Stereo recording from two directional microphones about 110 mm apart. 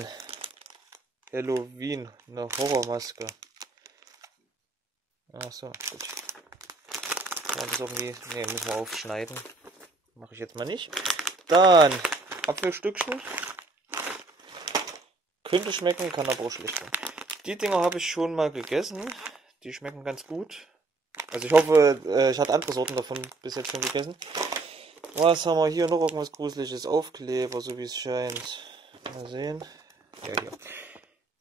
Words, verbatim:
Halloween, eine Horrormaske. Achso, gut. Kann man das irgendwie, ne, müssen wir aufschneiden. Mache ich jetzt mal nicht. Dann Apfelstückchen. Könnte schmecken, kann aber auch schlecht sein. Die Dinger habe ich schon mal gegessen. Die schmecken ganz gut. Also ich hoffe, ich hatte andere Sorten davon bis jetzt schon gegessen. Was haben wir hier noch? Irgendwas Gruseliges? Aufkleber, so wie es scheint. Mal sehen. Ja, hier.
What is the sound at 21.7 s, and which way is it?
Speech, 30° right (ahead or behind).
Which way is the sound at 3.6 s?
35° right (ahead or behind).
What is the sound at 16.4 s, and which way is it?
Speech, 30° right (ahead or behind).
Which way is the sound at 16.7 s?
10° right (ahead or behind).